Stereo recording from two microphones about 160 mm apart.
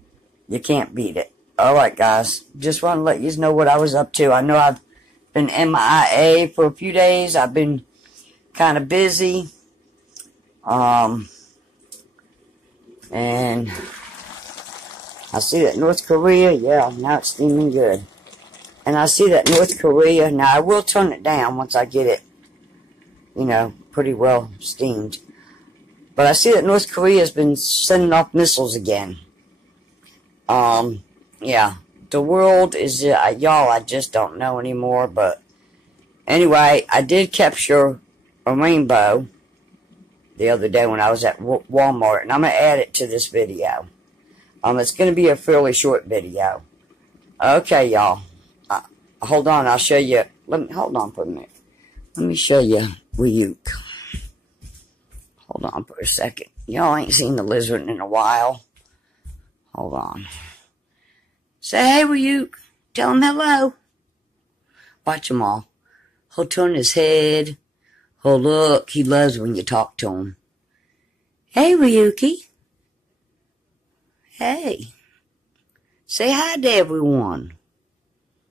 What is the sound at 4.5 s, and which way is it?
Speech, 15° right (ahead or behind).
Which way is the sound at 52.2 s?
30° left (ahead or behind).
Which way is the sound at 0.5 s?
10° right (ahead or behind).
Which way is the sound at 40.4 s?
10° right (ahead or behind).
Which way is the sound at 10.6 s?
10° right (ahead or behind).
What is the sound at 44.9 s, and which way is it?
Speech, 5° right (ahead or behind).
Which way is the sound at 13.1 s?
10° left (ahead or behind).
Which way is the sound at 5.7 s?
Centre (ahead or behind).